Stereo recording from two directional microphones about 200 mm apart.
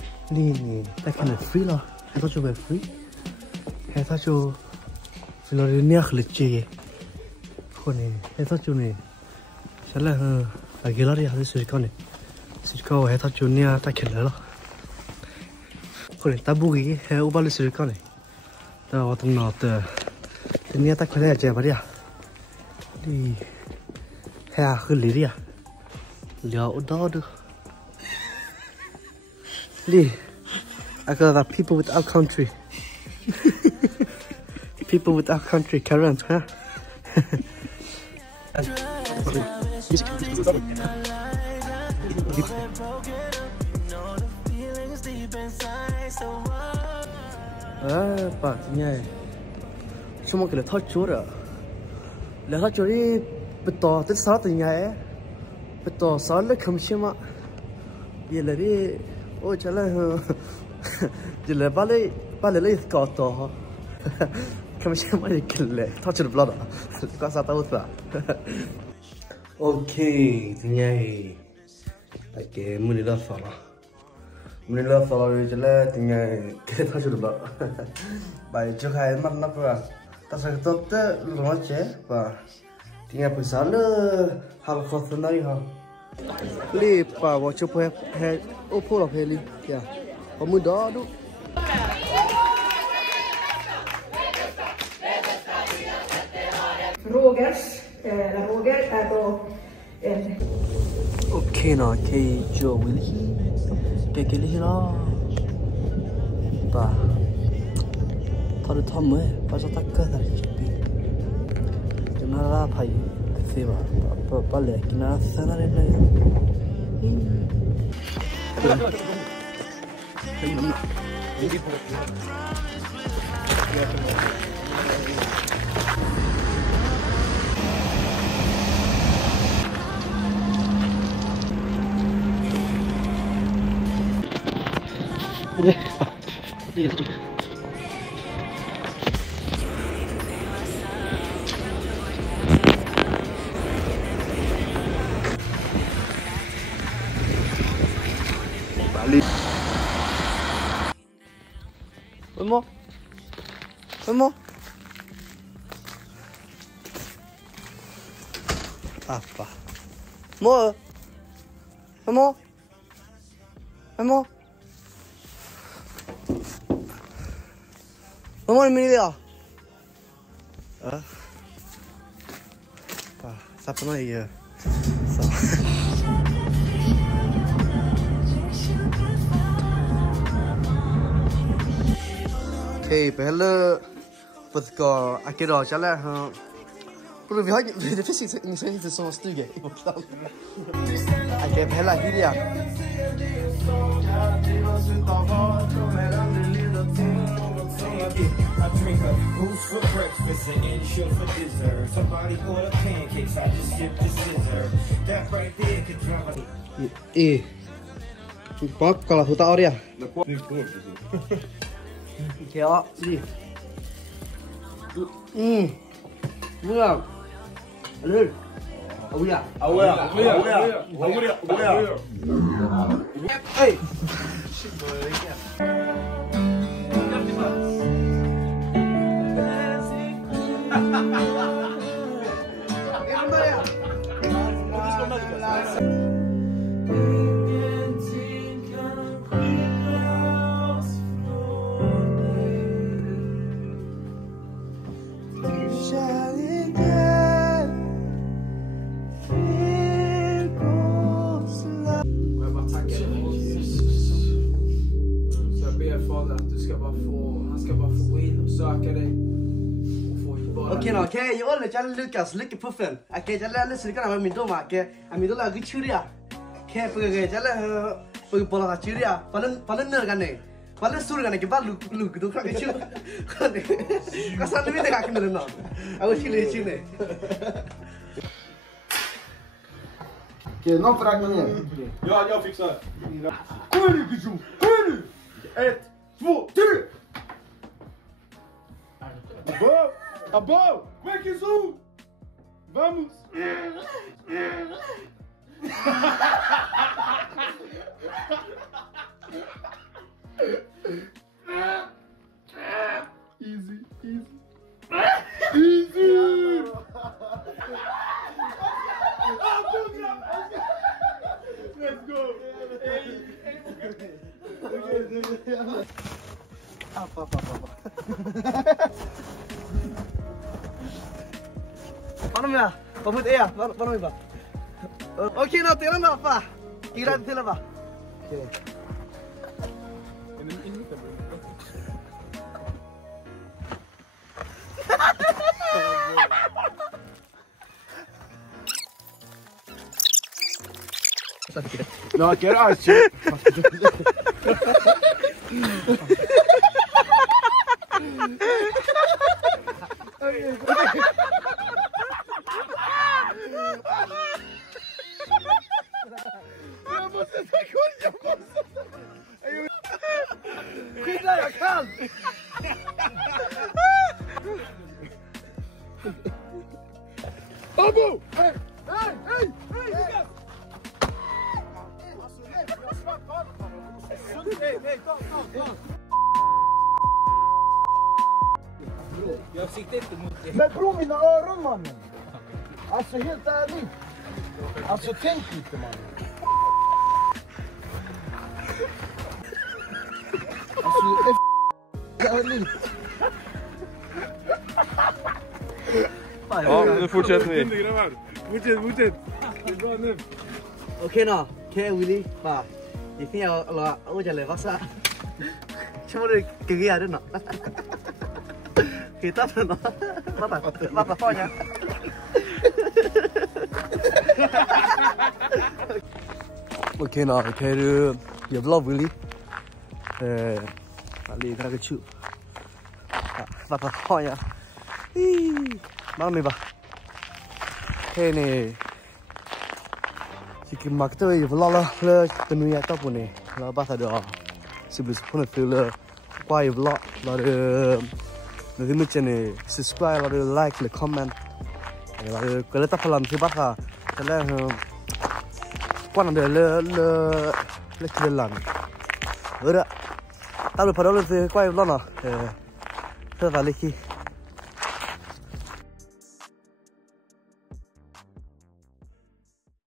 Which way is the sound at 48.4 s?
15° left (ahead or behind).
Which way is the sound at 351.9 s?
15° right (ahead or behind).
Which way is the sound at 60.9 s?
15° left (ahead or behind).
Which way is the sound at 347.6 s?
Centre (ahead or behind).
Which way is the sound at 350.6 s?
Centre (ahead or behind).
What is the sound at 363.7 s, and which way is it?
Music, 5° right (ahead or behind).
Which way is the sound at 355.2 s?
35° right (ahead or behind).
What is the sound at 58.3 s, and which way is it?
A man's voice, 10° left (ahead or behind).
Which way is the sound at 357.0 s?
40° right (ahead or behind).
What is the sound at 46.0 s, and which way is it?
Music, centre (ahead or behind).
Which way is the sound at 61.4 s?
5° left (ahead or behind).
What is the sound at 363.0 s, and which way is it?
Music, 50° right (ahead or behind).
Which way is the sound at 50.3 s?
10° left (ahead or behind).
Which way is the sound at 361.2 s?
5° right (ahead or behind).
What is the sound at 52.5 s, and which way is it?
A man's voice, 10° left (ahead or behind).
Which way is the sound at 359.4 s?
50° right (ahead or behind).